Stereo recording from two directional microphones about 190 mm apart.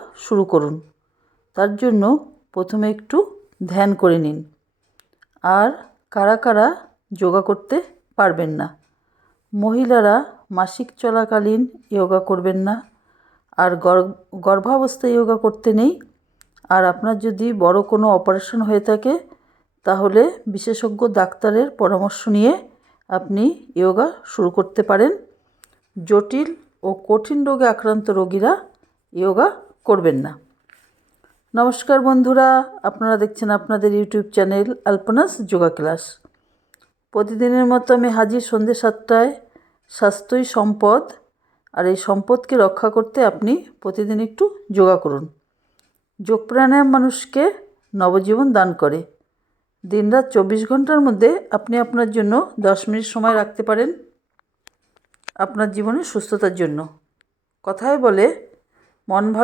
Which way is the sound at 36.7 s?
25° left (ahead or behind).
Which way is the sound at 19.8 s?
5° left (ahead or behind).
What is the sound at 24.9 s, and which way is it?
A woman's voice, 25° left (ahead or behind).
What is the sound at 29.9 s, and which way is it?
A woman's voice, 25° left (ahead or behind).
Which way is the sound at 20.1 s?
25° left (ahead or behind).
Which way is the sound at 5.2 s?
5° left (ahead or behind).